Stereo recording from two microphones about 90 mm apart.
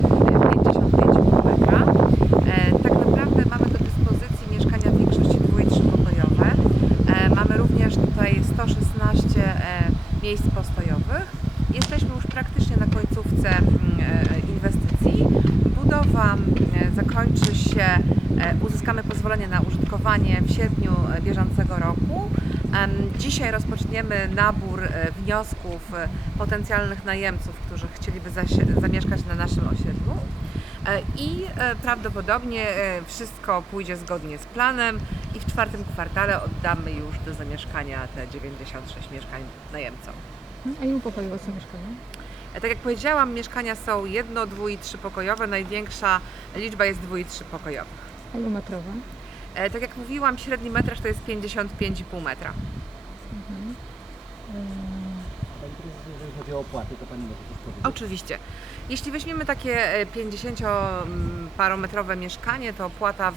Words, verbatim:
pięćdziesiąt pięć pół metra. Tak naprawdę mamy do dyspozycji mieszkania w większości dwu- i trzypokojowe. Mamy również tutaj sto szesnaście miejsc postojowych. Jesteśmy już praktycznie na końcówce inwestycji. Budowa zakończy się, uzyskamy pozwolenie na użytkowanie w sierpniu bieżącego roku. Dzisiaj rozpoczniemy nabór wniosków potencjalnych najemców, którzy chcieliby zamieszkać na naszym osiedlu. I prawdopodobnie wszystko pójdzie zgodnie z planem i w czwartym kwartale oddamy już do zamieszkania te dziewięćdziesiąt sześć mieszkań najemcom. A ile pokojowe są mieszkania? Tak jak powiedziałam, mieszkania są jedno-, dwu- i trzypokojowe. Największa liczba jest dwu- i trzypokojowych. A ile metrowe? Tak jak mówiłam, średni metraż to jest pięćdziesiąt pięć i pół metra. Mhm. Jeżeli chodzi o opłaty, to Pani może coś powiedzieć? Oczywiście. Jeśli weźmiemy takie pięćdziesięcioparometrowe mieszkanie, to opłata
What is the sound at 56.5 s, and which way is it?
Speech, 10° left (ahead or behind).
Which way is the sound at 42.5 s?
Centre (ahead or behind).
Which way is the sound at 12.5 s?
Centre (ahead or behind).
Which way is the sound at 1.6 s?
5° left (ahead or behind).